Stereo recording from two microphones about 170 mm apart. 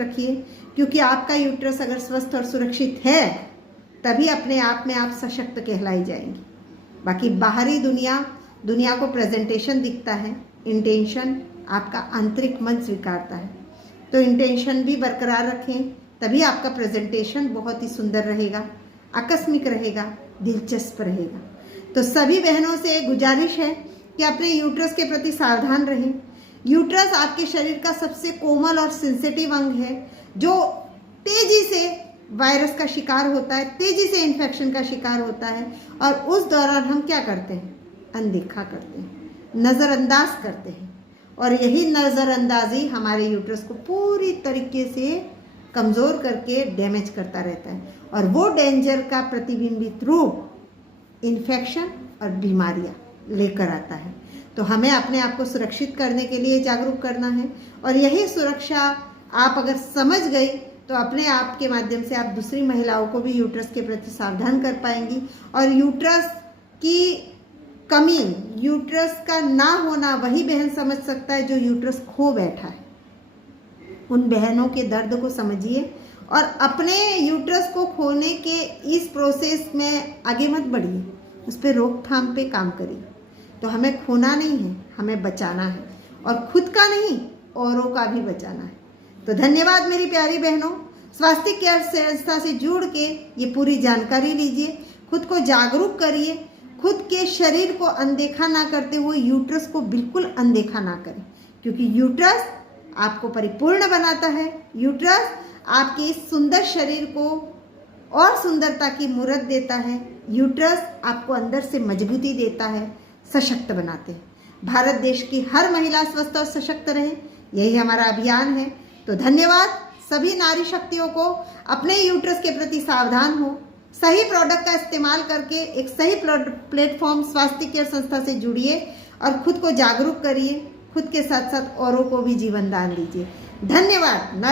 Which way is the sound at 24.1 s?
20° left (ahead or behind).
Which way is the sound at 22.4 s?
20° left (ahead or behind).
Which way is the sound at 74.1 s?
15° left (ahead or behind).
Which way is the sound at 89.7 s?
15° left (ahead or behind).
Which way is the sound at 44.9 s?
20° left (ahead or behind).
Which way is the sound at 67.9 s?
20° left (ahead or behind).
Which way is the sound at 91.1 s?
20° left (ahead or behind).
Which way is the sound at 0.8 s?
20° left (ahead or behind).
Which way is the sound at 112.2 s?
20° left (ahead or behind).